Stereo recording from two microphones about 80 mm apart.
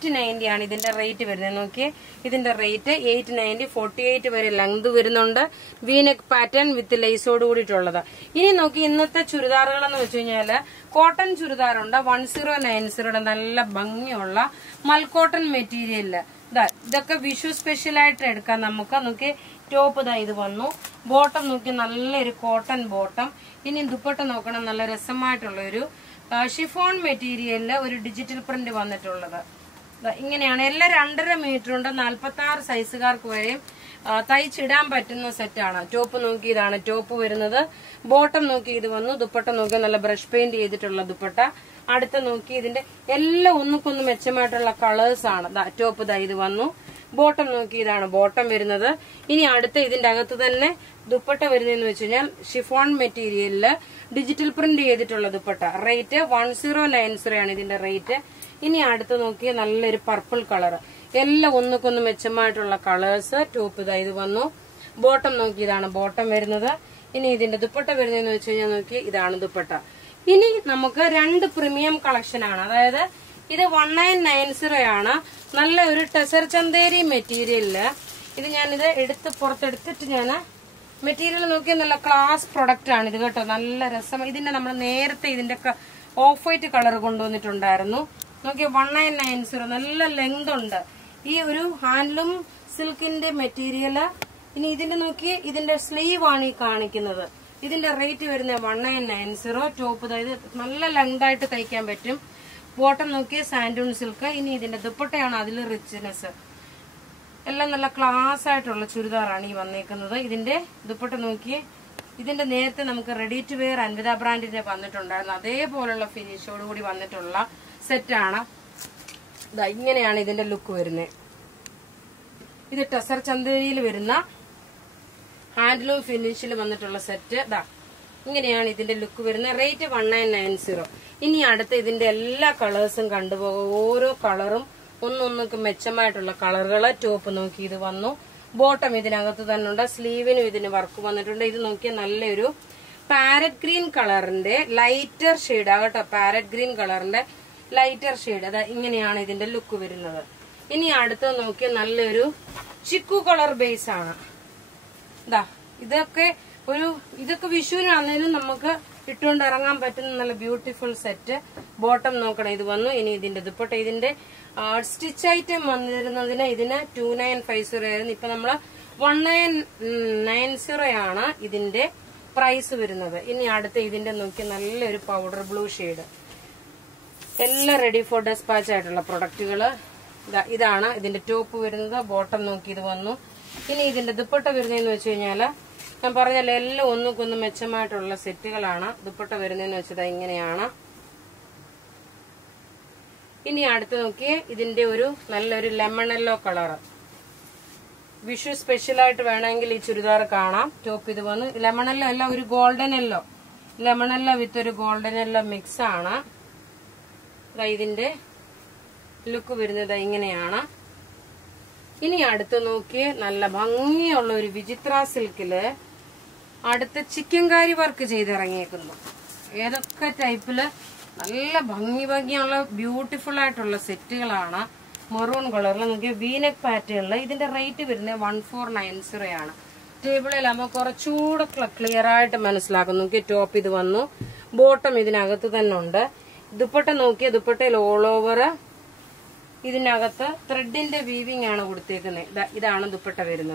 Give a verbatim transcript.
Eight ninety ആണ് ഇതിന്റെ rate വരുന്നത്. നോക്കിയേ, ഇതിന്റെ rate eight ninety forty eight വരെ ലെങ്ത് വരുന്നുണ്ട്. വീനെക്ക് പാറ്റേൺ വിത്ത് ലേസോട് കൂടിയിട്ടുള്ളത്. ഇനി നോക്കി ഇന്നത്തെ ചുരിദാറുകൾ എന്ന് വെച്ച് കഴിഞ്ഞാല് കോട്ടൺ ചുരിദാറുണ്ട് വൺ സീറോ നയൻ സീറോയുടെ നല്ല ഭംഗിയുള്ള മൽക്കോട്ടൺ മെറ്റീരിയലില്. ഇതൊക്കെ വിഷു സ്പെഷ്യൽ ആയിട്ട് എടുക്കാം നമുക്ക്. നോക്കി ടോപ്പ് ഇതാ ഇത് വന്നു. ബോട്ടം നോക്കി നല്ലൊരു കോട്ടൺ ബോട്ടം. ഇനി ദുപ്പട്ട നോക്കണം, നല്ല രസമായിട്ടുള്ള ഒരു ഷിഫോൺ മെറ്റീരിയലില് ഒരു ഡിജിറ്റൽ പ്രിന്റ് വന്നിട്ടുള്ളത്. ഇങ്ങനെയാണ്. എല്ലാം രണ്ടര മീറ്റർ ഉണ്ട്. നാൽപ്പത്തി ആറ് സൈസുകാർക്ക് വരെയും തയ്ച്ചിടാൻ പറ്റുന്ന സെറ്റാണ്. ടോപ്പ് നോക്കി ഇതാണ് ടോപ്പ് വരുന്നത്. ബോട്ടം നോക്കി ഇത് വന്നു. ദുപ്പട്ട നോക്കി നല്ല ബ്രഷ് പെയിന്റ് ചെയ്തിട്ടുള്ള ദുപ്പട്ട. അടുത്ത നോക്കി ഇതിന്റെ എല്ലാം ഒന്നുക്കൊന്ന് മെച്ചമായിട്ടുള്ള കളേഴ്സ് ആണ്. ടോപ്പ് ഇതാ ഇത് വന്നു. ബോട്ടം നോക്കി ഇതാണ് ബോട്ടം വരുന്നത്. ഇനി അടുത്ത ഇതിന്റെ അകത്ത് തന്നെ ദുപ്പട്ട വരുന്നതെന്ന് വെച്ച് കഴിഞ്ഞാൽ ഷിഫോൺ മെറ്റീരിയലില് ഡിജിറ്റൽ പ്രിന്റ് ചെയ്തിട്ടുള്ള dupatta. Rate one zero nine zero ആണ് ഇതിന്റെ റേറ്റ്. ഇനി അടുത്ത് നോക്കിയ നല്ലൊരു പർപ്പിൾ കളർ. എല്ലാം ഒന്നുക്കൊന്ന് മെച്ചമായിട്ടുള്ള കളേഴ്സ്. ടോപ്പ് ഇതാ ഇത് വന്നു. ബോട്ടം നോക്കി ഇതാണ് ബോട്ടം വരുന്നത്. ഇനി ഇതിന്റെ ദുപ്പട്ട വരുന്നതെന്ന് വെച്ച് കഴിഞ്ഞാൽ നോക്കി ഇതാണ് ദുപ്പട്ട. ഇനി നമുക്ക് രണ്ട് പ്രീമിയം കളക്ഷൻ ആണ്. അതായത് ഇത് വൺ നയൻ നയൻ സീറോ ആണ്. നല്ല ഒരു ടെസർ ചന്തേരി മെറ്റീരിയലില്. ഇത് ഞാനിത് എടുത്ത് പുറത്തെടുത്തിട്ട് ഞാൻ മെറ്റീരിയൽ നോക്കിയ നല്ല ക്ലാസ് പ്രൊഡക്റ്റ് ആണ് ഇത് കേട്ടോ. നല്ല രസം. ഇതിന്റെ നമ്മൾ നേരത്തെ ഇതിന്റെ of white colour കൊണ്ടുവന്നിട്ടുണ്ടായിരുന്നു. Nokia one nine nine zero നല്ല ലെങ്ത് ഉണ്ട്. ഈ ഒരു ഹാൻഡ്ലൂം സിൽക്കിന്റെ മെറ്റീരിയല്. ഇനി ഇതിന്റെ നോക്കി ഇതിന്റെ സ്ലീവ് ആണ് ഈ കാണിക്കുന്നത്. ഇതിന്റെ റേറ്റ് വരുന്നത് one nine nine zero. Top അതായത് നല്ല ലെങ്ത് ആയിട്ട് തയ്ക്കാൻ പറ്റും. ബോട്ടം നോക്കിയ സാൻഡൂൺ സിൽക്ക്. ഇനി ഇതിന്റെ ദുപ്പട്ടയാണ് അതിൽ റിച്ച്നെസ്. എല്ലാം നല്ല ക്ലാസ് ആയിട്ടുള്ള ചുരിദാറാണ് ഈ വന്നേക്കുന്നത്. ഇതിന്റെ ദുപ്പട്ട നോക്കിയേ. ഇതിന്റെ നേരത്തെ നമുക്ക് റെഡി ടു വെയർ അൻവിത ബ്രാൻഡിന്റെ വന്നിട്ടുണ്ടായിരുന്നു. അതേപോലുള്ള ഫിനിഷോട് കൂടി വന്നിട്ടുള്ള സെറ്റാണ്. ഇങ്ങനെയാണ് ഇതിന്റെ ലുക്ക് വരുന്നത്. ഇത് ടെസർ ചന്തേരിയിൽ വരുന്ന ഹാൻഡ്ലൂം ഫിനിഷിൽ വന്നിട്ടുള്ള സെറ്റ്. ഇതാ ഇങ്ങനെയാണ് ഇതിന്റെ ലുക്ക് വരുന്നത്. Rate one nine nine zero. ഇനി അടുത്ത ഇതിന്റെ എല്ലാ കളേഴ്സും കണ്ടുപോകും. ഓരോ കളറും ഒന്നൊന്നൊക്കെ മെച്ചമായിട്ടുള്ള കളറുകള്. ടോപ്പ് നോക്കി ഇത് വന്നു. ബോട്ടം ഇതിനകത്ത് തന്നെ ഉണ്ട്. സ്ലീവിനും ഇതിന് വർക്ക് വന്നിട്ടുണ്ട്. ഇത് നോക്കിയാൽ നല്ലൊരു parrot green കളറിന്റെ lighter shade ആകട്ടോ. Parrot green കളറിന്റെ lighter shade. അതാ ഇങ്ങനെയാണ് ഇതിന്റെ ലുക്ക് വരുന്നത്. ഇനി അടുത്ത് നോക്കിയാൽ നല്ലൊരു ചിക്കു കളർ ബേസ് ആണ്. ഇതാ ഇതൊക്കെ ഒരു ഇതൊക്കെ വിഷുവിനാണെങ്കിലും നമുക്ക് ഇട്ടുകൊണ്ട് ഇറങ്ങാൻ പറ്റുന്ന നല്ല ബ്യൂട്ടിഫുൾ സെറ്റ്. ബോട്ടം നോക്കണം ഇത് വന്നു. ഇനി ഇതിന്റെ ദുപ്പട്ട ഇതിന്റെ സ്റ്റിച്ച് ഐറ്റം വന്നിരുന്നതിന് ഇതിന് ടു നയൻ ഫൈവ് സീറോ ആയിരുന്നു. ഇപ്പൊ നമ്മള് വൺ നയൻ നയൻ സീറോ ആണ് ഇതിന്റെ പ്രൈസ് വരുന്നത്. ഇനി അടുത്ത ഇതിന്റെ നോക്കി നല്ലൊരു പൗഡർ ബ്ലൂ ഷെയ്ഡ്. എല്ലാം റെഡി ഫോർ ഡെസ്പാച്ച് ആയിട്ടുള്ള പ്രൊഡക്റ്റുകള്. ഇതാണ് ഇതിന്റെ ടോപ്പ് വരുന്നത്. ബോട്ടം നോക്കി ഇത് വന്നു. ഇനി ഇതിന്റെ ദുപ്പട്ട വരുന്നതെന്ന് വെച്ച് കഴിഞ്ഞാല് ഞാൻ പറഞ്ഞല്ലോ എല്ലാം ഒന്നുകൊന്ന് മെച്ചമായിട്ടുള്ള സെറ്റുകളാണ്. ദുപ്പട്ട വരുന്നതെന്ന് വെച്ചത് ഇങ്ങനെയാണ്. ഇനി അടുത്ത് നോക്കിയേ ഇതിന്റെ ഒരു നല്ലൊരു lemon yellow colour. Vishu special ആയിട്ട് വേണമെങ്കിൽ ഈ ചുരിദാർ കാണാം. ടോപ്പ് ഇത് വന്നു. ലെമൺ യെല്ലോ അല്ല, ഒരു ഗോൾഡൻ യെല്ലോ. ലെമൺ യെല്ലോ വിത്ത് ഒരു ഗോൾഡൻ യെല്ലോ മിക്സ് ആണ്. ഇതിന്റെ ലുക്ക് വരുന്നത് ഇങ്ങനെയാണ്. ഇനി അടുത്ത് നോക്കിയേ നല്ല ഭംഗിയുള്ള ഒരു വിചിത്ര സിൽക്കില് അടുത്ത് ചിക്കൻകാരി വർക്ക് ചെയ്തിറങ്ങിയേക്കുന്നു. ഏതൊക്കെ ടൈപ്പില് നല്ല ഭംഗി ഭംഗിയുള്ള ബ്യൂട്ടിഫുൾ ആയിട്ടുള്ള സെറ്റുകളാണ്. മെറൂൺ കളറിൽ നോക്കിയ വീനെക്ക് പാറ്റേണില്. ഇതിന്റെ റേറ്റ് വരുന്നത് വൺ ഫോർ നയൻ സീറോ ആണ്. ടേബിളിലാകുമ്പോൾ കുറച്ചുകൂടെ ക്ലിയർ ആയിട്ട് മനസ്സിലാക്കും. നോക്കിയ ടോപ്പ് ഇത് വന്നു. ബോട്ടം ഇതിനകത്ത് തന്നെ ഉണ്ട്. ദുപ്പട്ട നോക്കിയ ദുപ്പട്ടയിൽ ഓൾ ഓവർ ഇതിനകത്ത് ത്രെഡിന്റെ വീവിംഗ് ആണ് കൊടുത്തേക്കുന്നത്. ഇതാണ് ദുപ്പട്ട വരുന്നത്.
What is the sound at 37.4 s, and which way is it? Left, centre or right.
Speech, right.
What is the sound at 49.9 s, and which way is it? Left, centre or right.
A woman's voice, right.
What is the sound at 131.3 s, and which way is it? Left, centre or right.
A woman's voice, right.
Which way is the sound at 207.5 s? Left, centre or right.
Right.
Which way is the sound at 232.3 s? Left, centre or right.
Right.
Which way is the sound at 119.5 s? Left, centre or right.
Right.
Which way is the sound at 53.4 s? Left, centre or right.
Right.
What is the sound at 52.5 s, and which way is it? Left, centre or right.
Speech, right.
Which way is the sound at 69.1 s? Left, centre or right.
Right.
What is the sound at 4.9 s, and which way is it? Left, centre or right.
Speech, right.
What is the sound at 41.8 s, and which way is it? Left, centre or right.
A woman's voice, right.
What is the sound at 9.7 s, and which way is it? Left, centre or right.
A woman's voice, centre.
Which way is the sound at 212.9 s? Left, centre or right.
Right.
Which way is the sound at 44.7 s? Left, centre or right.
Right.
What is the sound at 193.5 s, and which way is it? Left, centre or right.
A woman's voice, right.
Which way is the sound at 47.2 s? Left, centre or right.
Right.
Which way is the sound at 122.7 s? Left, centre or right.
Right.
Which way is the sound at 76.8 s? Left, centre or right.
Right.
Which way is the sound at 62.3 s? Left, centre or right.
Right.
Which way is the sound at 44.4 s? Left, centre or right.
Right.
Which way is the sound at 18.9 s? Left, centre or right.
Centre.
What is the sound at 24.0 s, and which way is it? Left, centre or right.
Speech, centre.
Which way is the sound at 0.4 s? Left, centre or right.
Centre.